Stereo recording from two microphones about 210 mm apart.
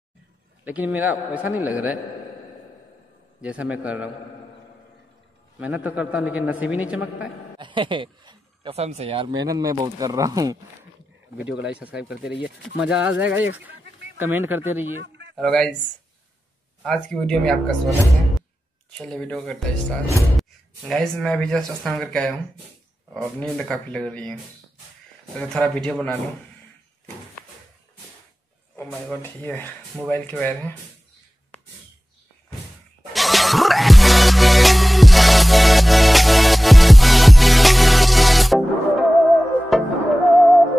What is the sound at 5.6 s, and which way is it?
A man's voice, 5° right (ahead or behind).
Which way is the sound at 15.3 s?
5° left (ahead or behind).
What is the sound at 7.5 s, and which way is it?
Speech, 25° right (ahead or behind).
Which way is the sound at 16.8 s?
5° left (ahead or behind).